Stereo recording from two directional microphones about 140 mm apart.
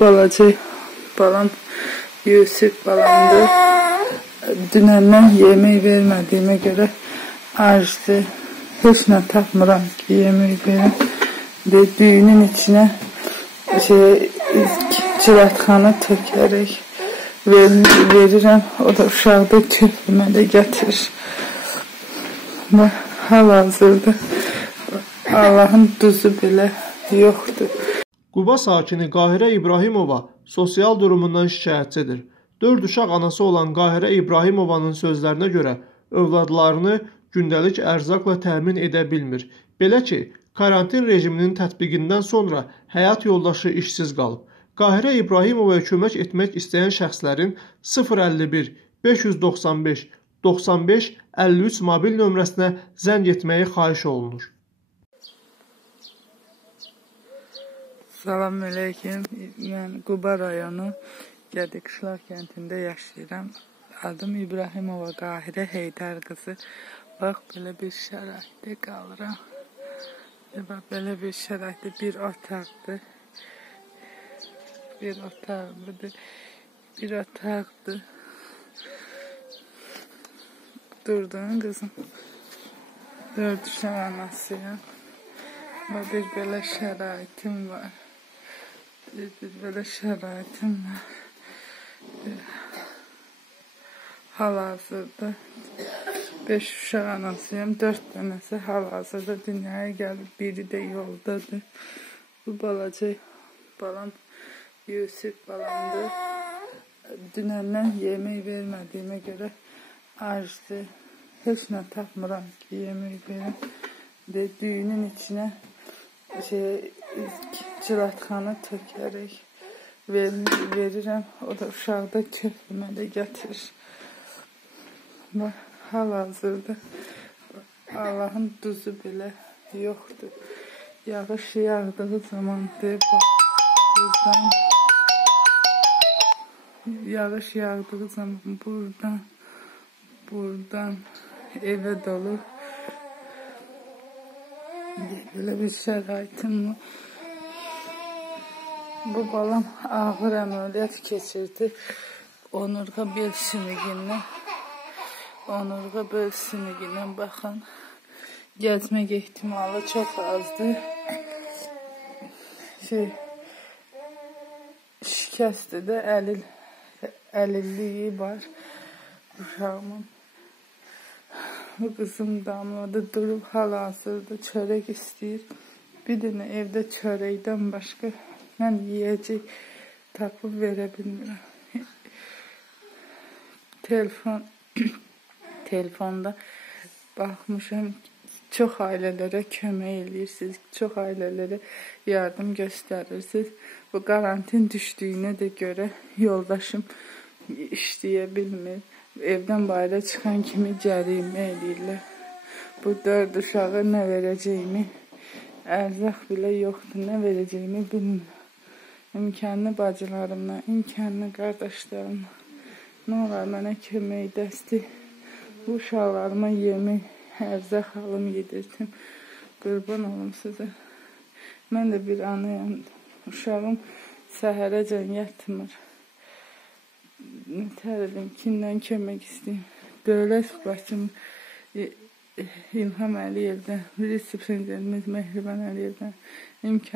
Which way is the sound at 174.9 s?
5° left (ahead or behind).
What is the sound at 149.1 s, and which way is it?
Speech, 15° left (ahead or behind).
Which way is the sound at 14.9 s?
10° left (ahead or behind).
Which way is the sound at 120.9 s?
10° left (ahead or behind).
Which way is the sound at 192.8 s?
10° right (ahead or behind).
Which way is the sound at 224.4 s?
5° right (ahead or behind).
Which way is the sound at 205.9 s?
10° right (ahead or behind).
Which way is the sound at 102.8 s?
25° left (ahead or behind).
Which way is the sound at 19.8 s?
30° left (ahead or behind).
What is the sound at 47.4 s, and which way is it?
Speech, 35° left (ahead or behind).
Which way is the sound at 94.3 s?
5° right (ahead or behind).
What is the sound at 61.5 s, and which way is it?
Speech, 15° right (ahead or behind).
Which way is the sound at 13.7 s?
10° left (ahead or behind).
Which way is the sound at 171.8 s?
5° left (ahead or behind).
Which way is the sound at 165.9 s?
15° left (ahead or behind).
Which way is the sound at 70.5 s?
20° right (ahead or behind).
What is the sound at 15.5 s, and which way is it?
Speech, 15° left (ahead or behind).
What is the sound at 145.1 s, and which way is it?
Speech, 20° left (ahead or behind).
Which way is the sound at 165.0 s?
15° left (ahead or behind).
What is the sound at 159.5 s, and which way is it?
Speech, 30° left (ahead or behind).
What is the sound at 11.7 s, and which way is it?
Speech, 20° left (ahead or behind).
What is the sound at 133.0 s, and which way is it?
Music, 70° right (ahead or behind).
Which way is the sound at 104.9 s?
15° left (ahead or behind).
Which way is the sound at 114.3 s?
20° left (ahead or behind).